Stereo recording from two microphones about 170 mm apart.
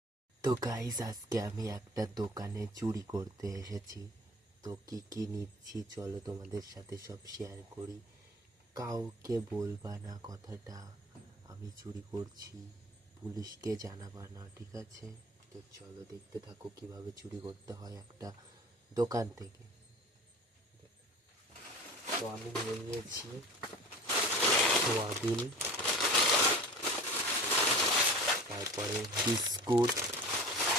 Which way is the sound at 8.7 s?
20° right (ahead or behind).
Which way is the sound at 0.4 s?
20° right (ahead or behind).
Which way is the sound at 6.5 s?
20° right (ahead or behind).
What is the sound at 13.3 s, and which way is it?
Speech, 20° right (ahead or behind).